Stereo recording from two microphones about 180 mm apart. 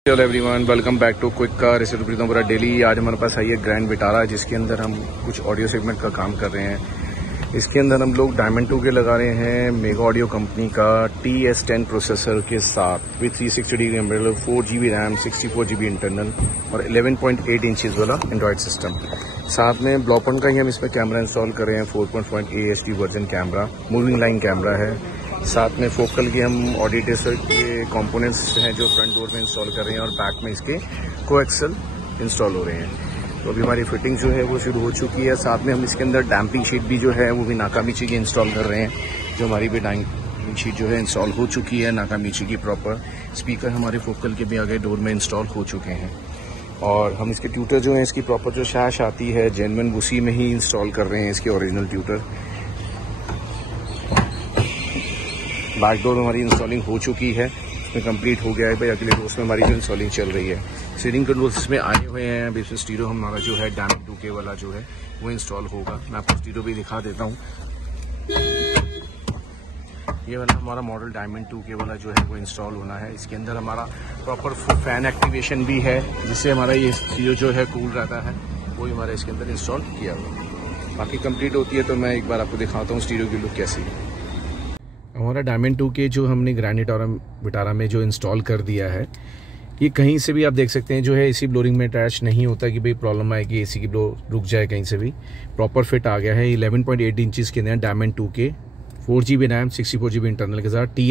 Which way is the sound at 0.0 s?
Centre (ahead or behind).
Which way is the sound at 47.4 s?
15° left (ahead or behind).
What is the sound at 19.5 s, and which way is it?
Speech, 20° left (ahead or behind).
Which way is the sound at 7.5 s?
10° left (ahead or behind).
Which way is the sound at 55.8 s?
15° left (ahead or behind).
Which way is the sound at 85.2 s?
Centre (ahead or behind).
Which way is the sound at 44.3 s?
Centre (ahead or behind).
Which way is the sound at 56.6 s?
Centre (ahead or behind).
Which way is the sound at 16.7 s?
5° left (ahead or behind).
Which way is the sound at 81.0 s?
Centre (ahead or behind).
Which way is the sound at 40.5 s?
Centre (ahead or behind).